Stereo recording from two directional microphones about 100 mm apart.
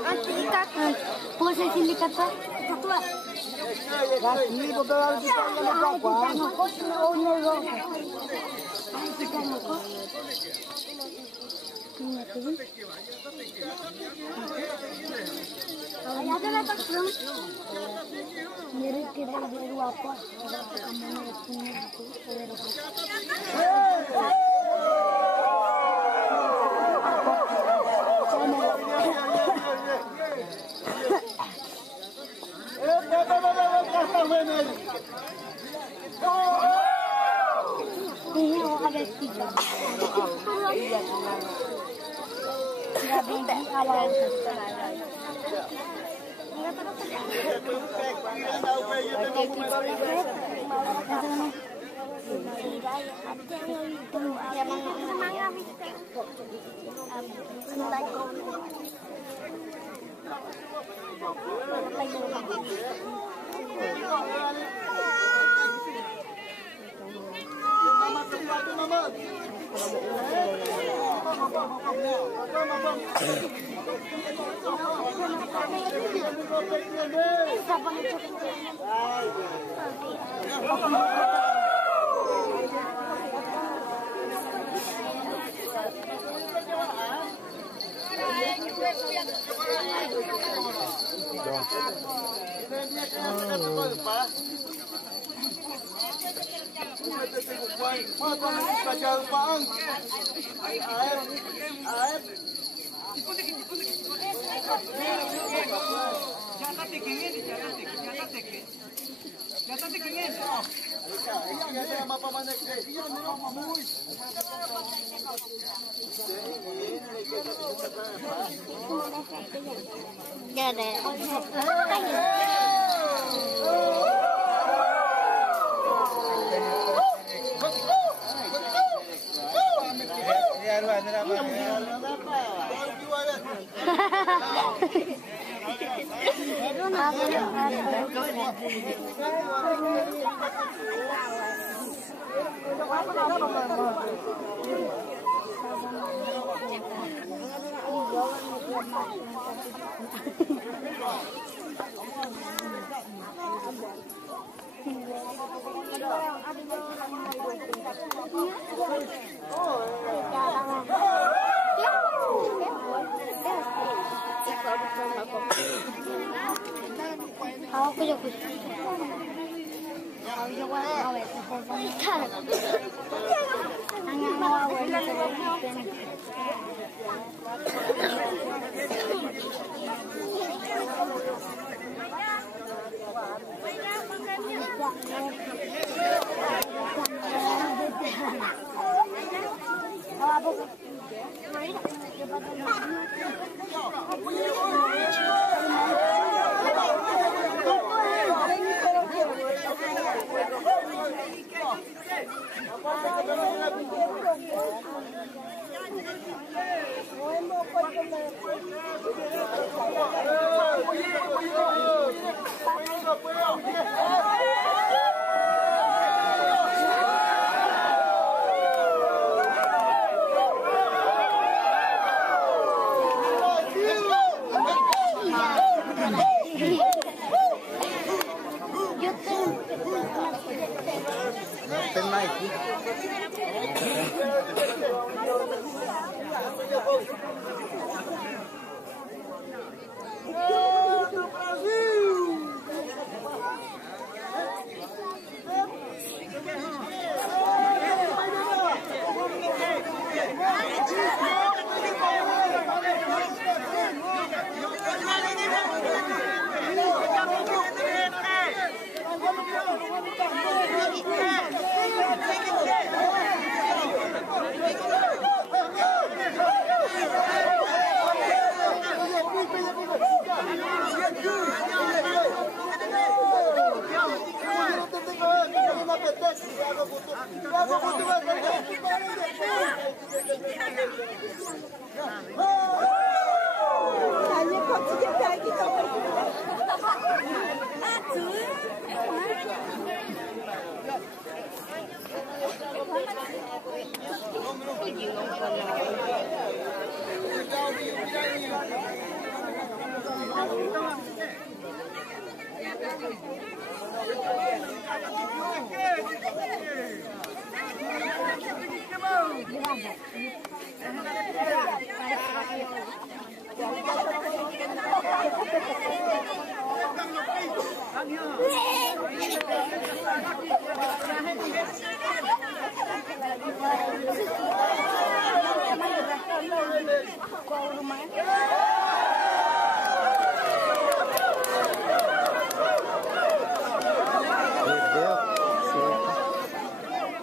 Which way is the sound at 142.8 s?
25° left (ahead or behind).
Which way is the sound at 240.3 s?
20° left (ahead or behind).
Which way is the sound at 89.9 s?
10° left (ahead or behind).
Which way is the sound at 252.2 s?
30° left (ahead or behind).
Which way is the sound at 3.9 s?
15° left (ahead or behind).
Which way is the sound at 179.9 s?
25° left (ahead or behind).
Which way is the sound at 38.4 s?
Centre (ahead or behind).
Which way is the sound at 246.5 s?
5° right (ahead or behind).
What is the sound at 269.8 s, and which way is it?
Chatter, 25° left (ahead or behind).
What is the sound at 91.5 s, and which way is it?
Jingle bell, centre (ahead or behind).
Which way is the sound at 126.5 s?
5° left (ahead or behind).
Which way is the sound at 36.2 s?
15° left (ahead or behind).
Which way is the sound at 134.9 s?
5° left (ahead or behind).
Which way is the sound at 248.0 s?
30° left (ahead or behind).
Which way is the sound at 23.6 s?
25° left (ahead or behind).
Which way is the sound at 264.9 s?
25° left (ahead or behind).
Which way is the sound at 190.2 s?
25° left (ahead or behind).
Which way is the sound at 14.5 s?
Centre (ahead or behind).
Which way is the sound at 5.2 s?
30° left (ahead or behind).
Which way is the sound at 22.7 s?
Centre (ahead or behind).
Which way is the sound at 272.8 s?
30° left (ahead or behind).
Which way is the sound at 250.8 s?
25° left (ahead or behind).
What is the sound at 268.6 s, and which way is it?
Chatter, 25° left (ahead or behind).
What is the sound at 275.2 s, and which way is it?
Chatter, 25° left (ahead or behind).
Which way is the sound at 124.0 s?
25° left (ahead or behind).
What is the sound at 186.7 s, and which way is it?
Chatter, 20° left (ahead or behind).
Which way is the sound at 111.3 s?
20° left (ahead or behind).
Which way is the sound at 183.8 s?
25° left (ahead or behind).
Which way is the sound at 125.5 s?
20° left (ahead or behind).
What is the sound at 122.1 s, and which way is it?
Speech, 15° left (ahead or behind).